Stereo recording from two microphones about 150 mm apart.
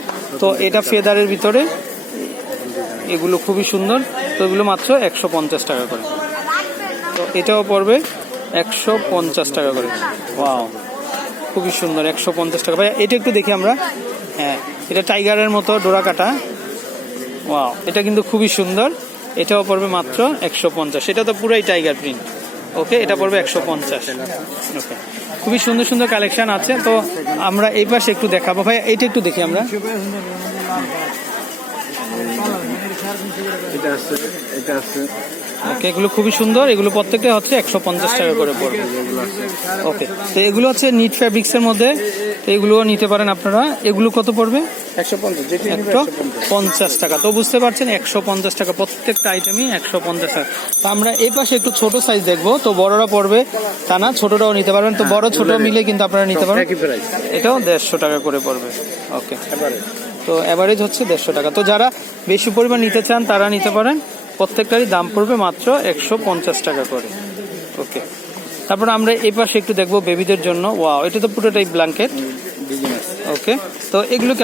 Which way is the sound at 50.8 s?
30° right (ahead or behind).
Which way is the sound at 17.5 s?
10° right (ahead or behind).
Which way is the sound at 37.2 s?
10° right (ahead or behind).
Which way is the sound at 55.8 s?
25° right (ahead or behind).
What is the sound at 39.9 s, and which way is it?
Speech, 15° right (ahead or behind).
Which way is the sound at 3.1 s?
10° right (ahead or behind).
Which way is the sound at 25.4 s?
5° right (ahead or behind).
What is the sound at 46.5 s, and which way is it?
Speech, 15° right (ahead or behind).